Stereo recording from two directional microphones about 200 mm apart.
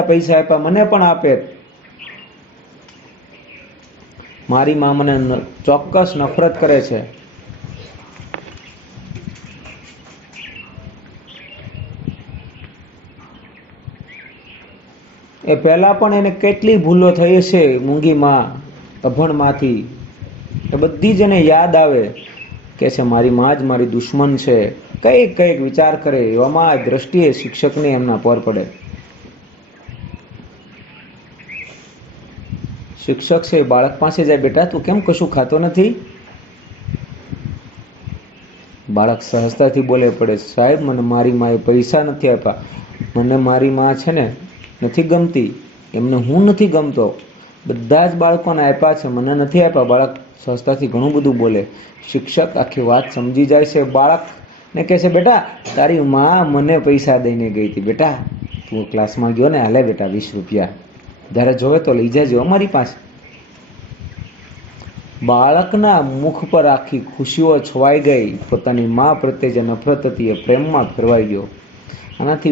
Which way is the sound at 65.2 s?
40° left (ahead or behind).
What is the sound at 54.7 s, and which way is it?
Speech, 45° left (ahead or behind).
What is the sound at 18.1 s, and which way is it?
Speech, 40° left (ahead or behind).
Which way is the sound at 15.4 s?
45° left (ahead or behind).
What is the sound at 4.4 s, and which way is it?
Speech, 45° left (ahead or behind).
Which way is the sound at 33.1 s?
45° left (ahead or behind).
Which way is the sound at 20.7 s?
45° left (ahead or behind).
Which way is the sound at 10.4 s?
5° left (ahead or behind).